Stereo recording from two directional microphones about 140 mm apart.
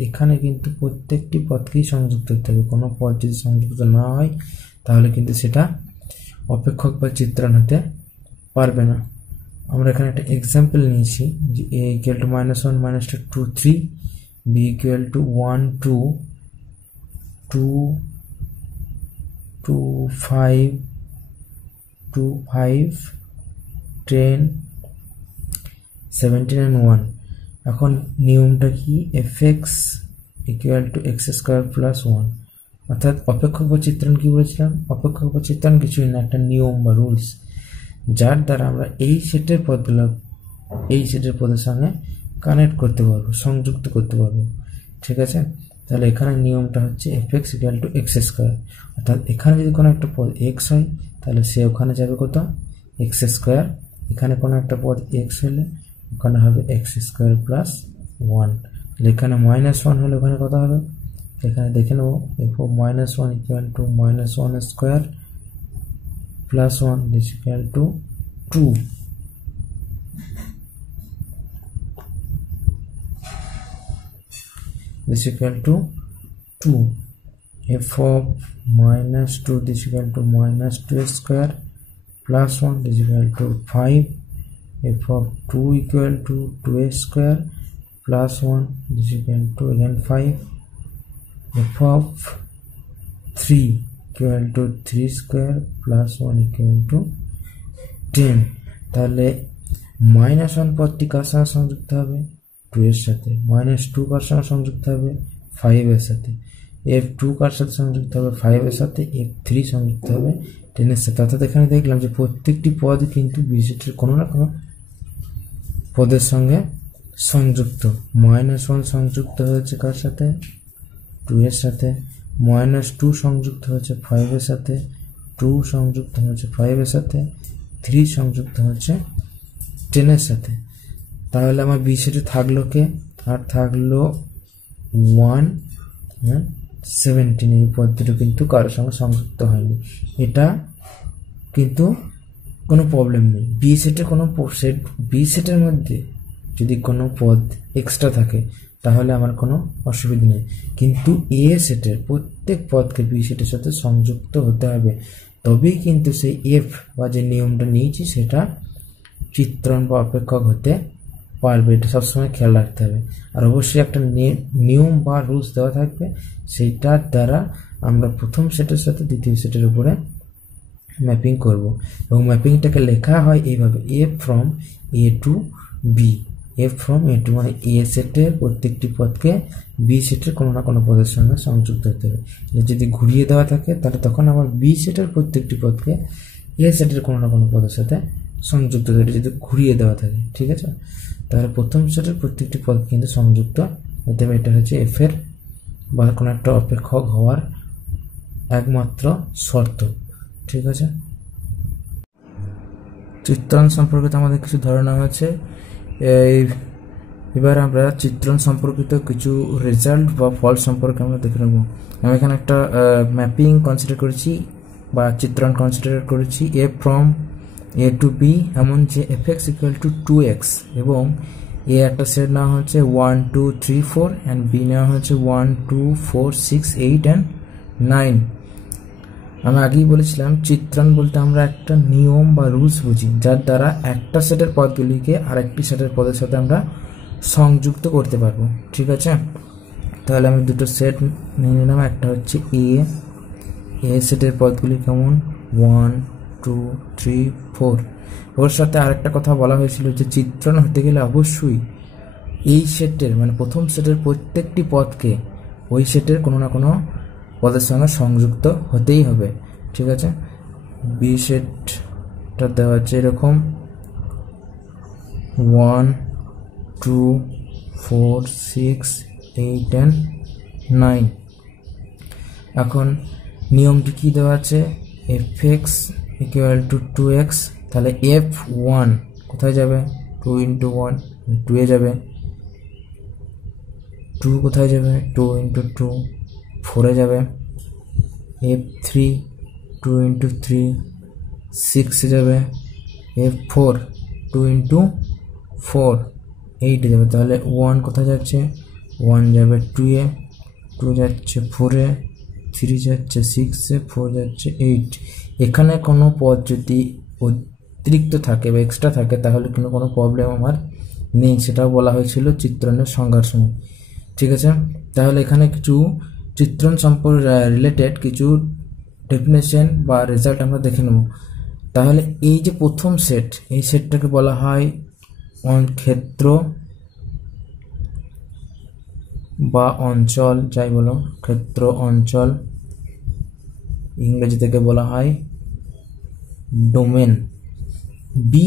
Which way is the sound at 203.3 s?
25° left (ahead or behind).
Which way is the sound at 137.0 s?
15° left (ahead or behind).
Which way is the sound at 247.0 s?
20° left (ahead or behind).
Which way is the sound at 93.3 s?
15° left (ahead or behind).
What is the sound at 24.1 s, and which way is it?
Speech, 20° left (ahead or behind).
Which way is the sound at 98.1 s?
15° left (ahead or behind).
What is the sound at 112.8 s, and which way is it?
Speech, 15° left (ahead or behind).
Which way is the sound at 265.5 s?
25° left (ahead or behind).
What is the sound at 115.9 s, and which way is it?
Speech, 15° left (ahead or behind).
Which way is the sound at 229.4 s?
25° left (ahead or behind).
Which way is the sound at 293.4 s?
20° left (ahead or behind).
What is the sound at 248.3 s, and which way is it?
A man's voice, 30° left (ahead or behind).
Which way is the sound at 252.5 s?
20° left (ahead or behind).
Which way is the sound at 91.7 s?
20° left (ahead or behind).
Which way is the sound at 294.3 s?
20° left (ahead or behind).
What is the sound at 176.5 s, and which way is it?
Speech, 20° left (ahead or behind).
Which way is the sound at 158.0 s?
20° left (ahead or behind).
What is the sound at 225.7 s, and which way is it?
A man's voice, 20° left (ahead or behind).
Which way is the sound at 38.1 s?
10° left (ahead or behind).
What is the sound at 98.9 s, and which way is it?
Speech, 20° left (ahead or behind).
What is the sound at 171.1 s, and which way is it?
Speech, 15° left (ahead or behind).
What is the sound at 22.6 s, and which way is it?
Speech, 15° left (ahead or behind).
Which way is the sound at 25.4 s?
15° left (ahead or behind).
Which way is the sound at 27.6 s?
20° left (ahead or behind).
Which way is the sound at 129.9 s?
20° left (ahead or behind).